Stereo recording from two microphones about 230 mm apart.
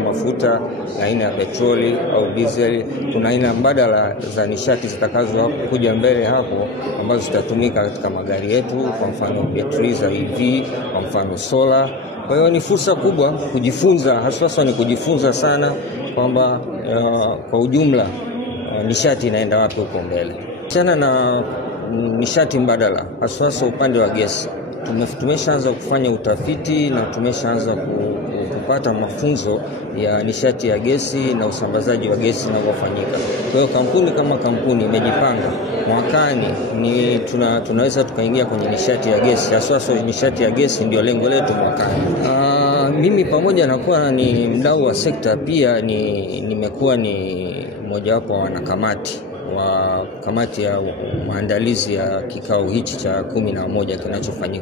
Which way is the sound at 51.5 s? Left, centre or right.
Left.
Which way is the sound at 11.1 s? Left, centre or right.
Left.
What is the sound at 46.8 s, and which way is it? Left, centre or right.
A man's voice, left.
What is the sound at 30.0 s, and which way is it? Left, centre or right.
Speech, left.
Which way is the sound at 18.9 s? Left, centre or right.
Left.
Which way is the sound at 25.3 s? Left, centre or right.
Left.